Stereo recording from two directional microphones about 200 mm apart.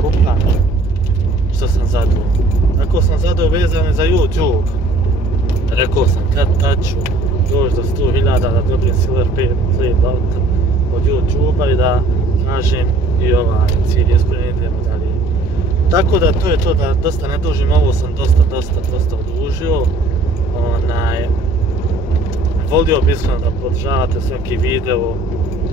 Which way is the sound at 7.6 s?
20° right (ahead or behind).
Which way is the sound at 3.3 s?
15° right (ahead or behind).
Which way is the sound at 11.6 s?
20° right (ahead or behind).